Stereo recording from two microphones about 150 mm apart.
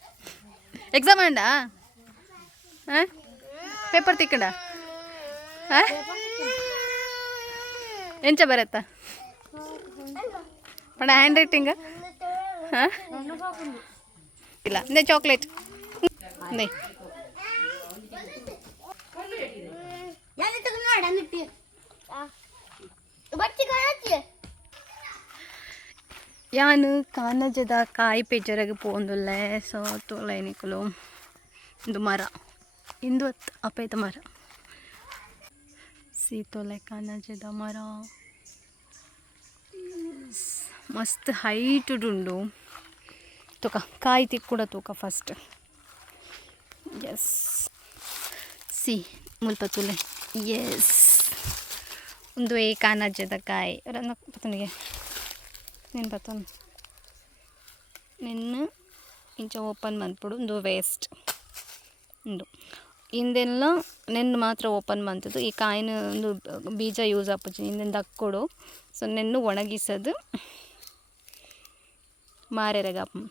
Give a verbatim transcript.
exam అండా paper తిక్కడా ఎంచ బరెత్త పడ hand writing ఇలా నే చాక్లెట్ నే ഞാൻ ಕಾನಜದ ಕಾಯಿ ಪೇಜರಾಗಿ ಪೋಂದುಲ್ಲೆ ಸೊ ತೋಲೈನಿಕಲು ಇಂದು ಮರ ಇಂದು ಅಪೇತ ಮರ ಸೀತೋಲೆ ಕಾನಜದ ಮರ ಮಸ್ತ್ ಹೈಟ್ ಉಂಡು ತೂಕ ಕಾಯಿ ತಿಕ್ಕೂಡ ತೂಕ ಫಸ್ಟ್ ಎಸ್ ಸಿ ಮುಲ್ಪ ತುಲೆ ಎಸ್ ಒಂದು ಏ ಕಾನಜದ ಕಾಯಿ ಅವರನ್ನು ಪತನಿಗೆ నేను పతాను నిన్ను ఇంచ ఓపెన్ మంత్పుడు ఇంದು ವೇಸ್ಟ್ ಇಂದು ಇಂದೆಲ್ಲ ನೆನ್ನು ಮಾತ್ರ ಓಪನ್ ಮಂತದ್ದು ಈ ಕಾಯಿನ ಒಂದು ಬೀಜ ಯೂಸ್ ಆಪುಜಿ ಇಂದೆಂದು ದಕ್ಕೊಡು ಸೊ ನೆನ್ನು ಒಣಗಿಸೋದು ಮಾರೆರೆಗ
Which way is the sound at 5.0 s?
10° left (ahead or behind).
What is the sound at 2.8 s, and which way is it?
Speech, 10° left (ahead or behind).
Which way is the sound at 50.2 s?
5° left (ahead or behind).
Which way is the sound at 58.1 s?
5° left (ahead or behind).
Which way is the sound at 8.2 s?
5° left (ahead or behind).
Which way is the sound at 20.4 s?
90° right.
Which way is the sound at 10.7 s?
15° left (ahead or behind).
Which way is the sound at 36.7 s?
5° left (ahead or behind).